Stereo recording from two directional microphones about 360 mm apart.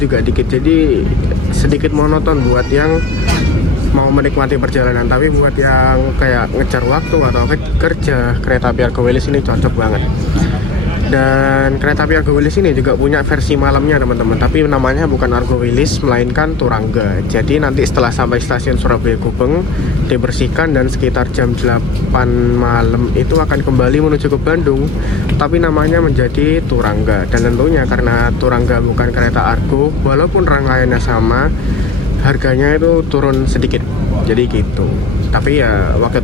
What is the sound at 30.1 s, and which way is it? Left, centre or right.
Speech, left.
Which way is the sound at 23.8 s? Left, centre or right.
Centre.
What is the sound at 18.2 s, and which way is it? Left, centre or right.
Speech, centre.